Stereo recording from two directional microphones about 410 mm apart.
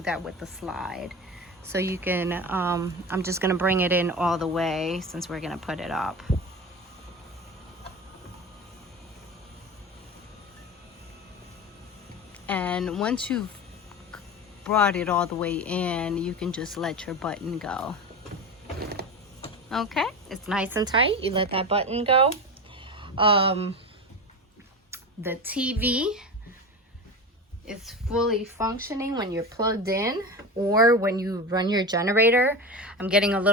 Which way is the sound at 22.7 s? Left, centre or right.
Centre.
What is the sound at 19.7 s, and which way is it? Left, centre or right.
Speech, centre.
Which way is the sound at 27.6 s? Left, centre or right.
Centre.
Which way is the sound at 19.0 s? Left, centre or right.
Right.